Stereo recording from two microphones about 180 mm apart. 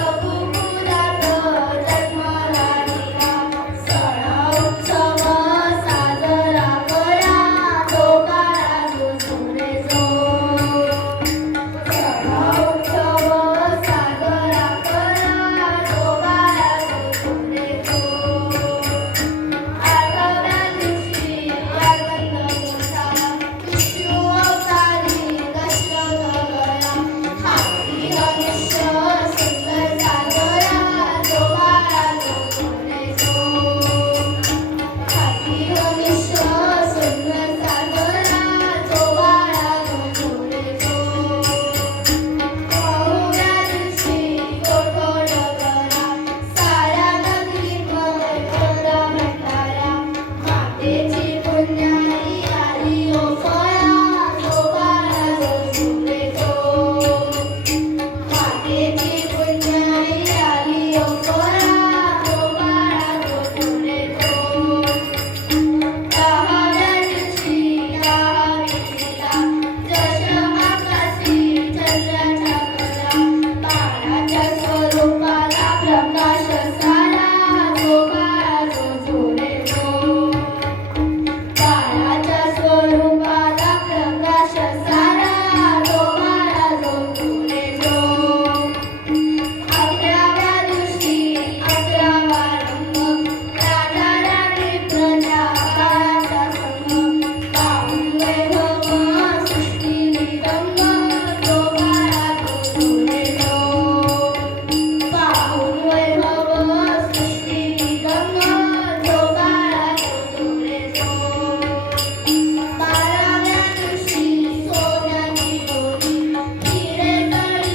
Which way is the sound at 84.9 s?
55° left (ahead or behind).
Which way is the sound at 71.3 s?
55° left (ahead or behind).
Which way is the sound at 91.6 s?
55° left (ahead or behind).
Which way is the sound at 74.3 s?
55° left (ahead or behind).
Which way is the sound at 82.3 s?
55° left (ahead or behind).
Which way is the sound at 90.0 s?
55° left (ahead or behind).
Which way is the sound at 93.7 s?
55° left (ahead or behind).